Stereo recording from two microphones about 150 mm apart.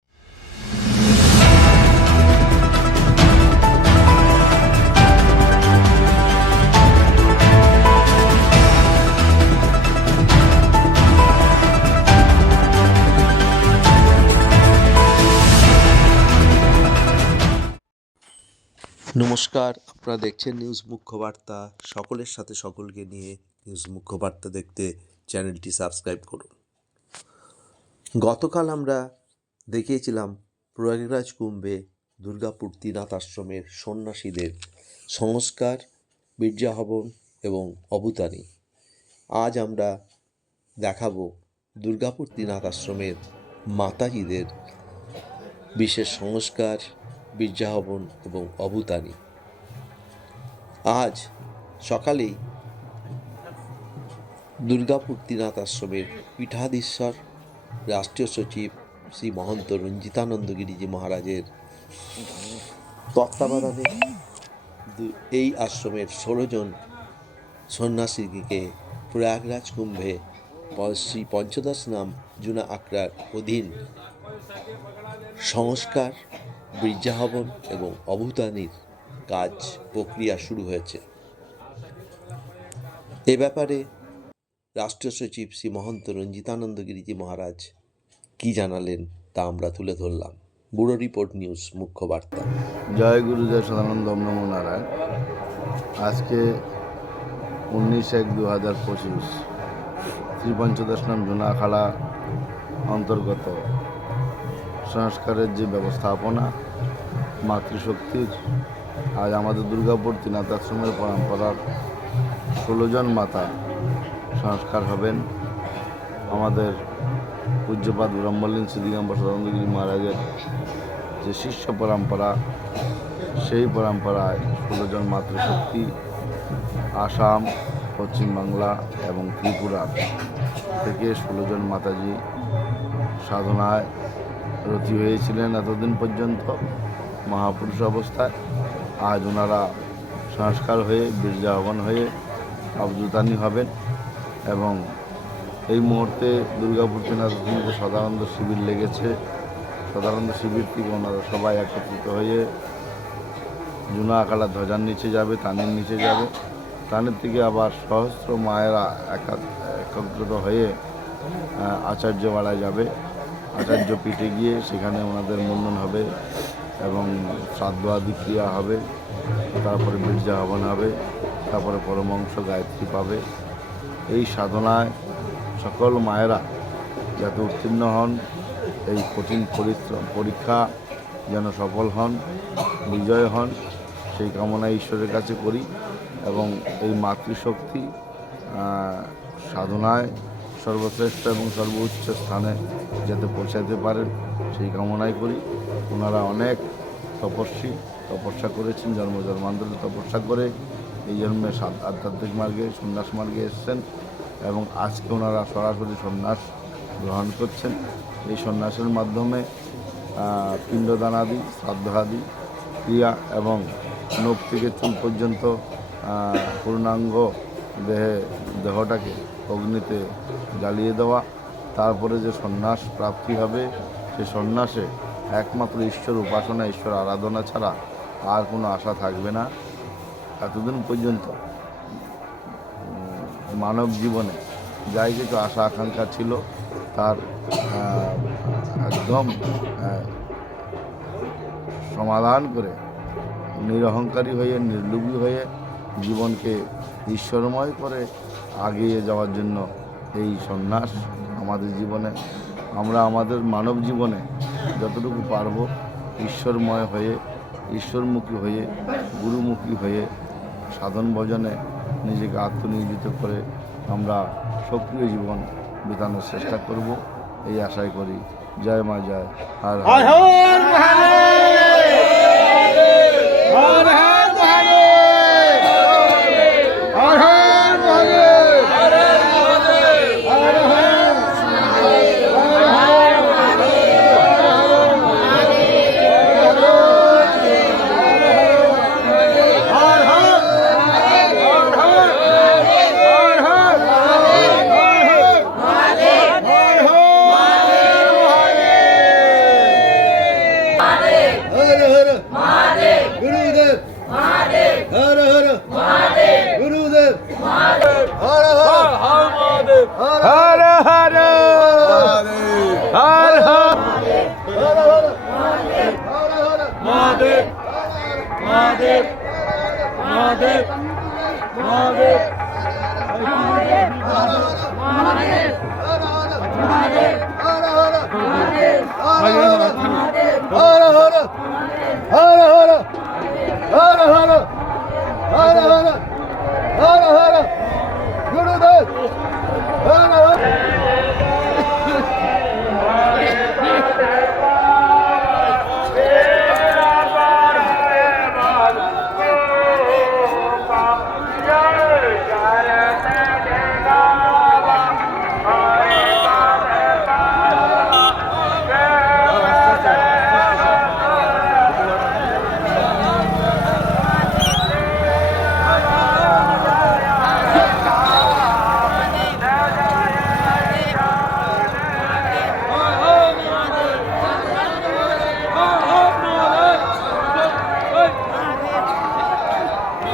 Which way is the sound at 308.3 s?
20° right (ahead or behind).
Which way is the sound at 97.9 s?
20° right (ahead or behind).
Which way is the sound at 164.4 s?
15° right (ahead or behind).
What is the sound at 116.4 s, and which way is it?
A man's voice, 15° right (ahead or behind).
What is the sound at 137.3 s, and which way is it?
Speech, 10° right (ahead or behind).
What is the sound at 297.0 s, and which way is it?
Singing, 60° right (ahead or behind).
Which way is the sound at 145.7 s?
10° right (ahead or behind).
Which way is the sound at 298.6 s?
50° left (ahead or behind).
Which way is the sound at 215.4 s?
20° right (ahead or behind).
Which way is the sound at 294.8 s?
55° right (ahead or behind).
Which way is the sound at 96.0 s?
25° right (ahead or behind).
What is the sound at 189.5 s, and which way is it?
Speech, 15° right (ahead or behind).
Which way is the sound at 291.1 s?
40° left (ahead or behind).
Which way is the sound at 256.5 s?
10° right (ahead or behind).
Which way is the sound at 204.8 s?
15° right (ahead or behind).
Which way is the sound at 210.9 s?
20° right (ahead or behind).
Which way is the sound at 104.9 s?
15° right (ahead or behind).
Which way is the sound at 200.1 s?
15° right (ahead or behind).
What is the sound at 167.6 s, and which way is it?
Speech, 15° right (ahead or behind).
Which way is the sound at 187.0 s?
15° right (ahead or behind).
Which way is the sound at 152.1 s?
15° right (ahead or behind).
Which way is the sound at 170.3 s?
10° right (ahead or behind).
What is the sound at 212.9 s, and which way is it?
Speech, 15° right (ahead or behind).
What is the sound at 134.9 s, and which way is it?
Speech, 15° right (ahead or behind).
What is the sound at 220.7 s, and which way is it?
Speech, 15° right (ahead or behind).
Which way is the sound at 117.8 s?
15° right (ahead or behind).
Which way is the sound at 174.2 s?
15° right (ahead or behind).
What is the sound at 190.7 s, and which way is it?
Speech, 15° right (ahead or behind).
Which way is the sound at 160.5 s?
10° right (ahead or behind).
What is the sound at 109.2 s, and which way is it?
A man's voice, 20° right (ahead or behind).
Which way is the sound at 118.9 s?
15° right (ahead or behind).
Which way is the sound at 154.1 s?
10° right (ahead or behind).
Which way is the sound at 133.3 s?
15° right (ahead or behind).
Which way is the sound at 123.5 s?
10° right (ahead or behind).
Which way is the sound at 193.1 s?
15° right (ahead or behind).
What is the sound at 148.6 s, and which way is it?
Speech, 5° right (ahead or behind).